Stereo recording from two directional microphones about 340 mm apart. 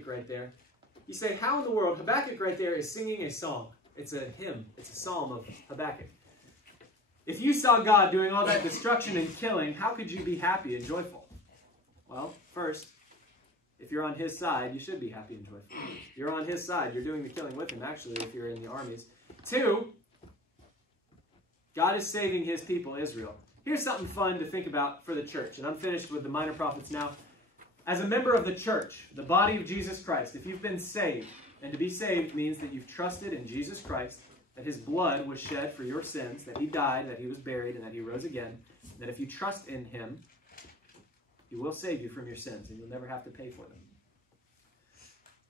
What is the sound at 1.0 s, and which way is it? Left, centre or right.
A man's voice, centre.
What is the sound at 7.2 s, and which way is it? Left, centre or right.
A man's voice, centre.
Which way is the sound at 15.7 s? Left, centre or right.
Left.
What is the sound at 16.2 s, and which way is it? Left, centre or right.
A man's voice, centre.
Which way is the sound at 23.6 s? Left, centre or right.
Centre.